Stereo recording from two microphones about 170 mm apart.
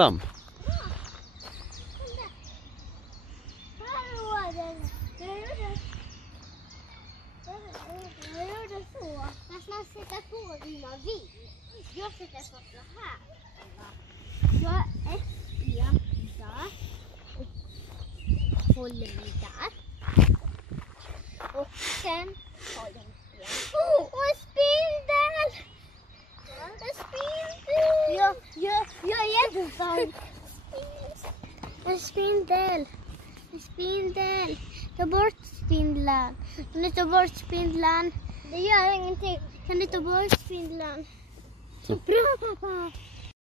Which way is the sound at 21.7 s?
Centre (ahead or behind).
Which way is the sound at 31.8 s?
80° right.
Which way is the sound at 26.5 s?
5° left (ahead or behind).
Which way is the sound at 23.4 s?
Centre (ahead or behind).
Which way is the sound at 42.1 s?
50° right (ahead or behind).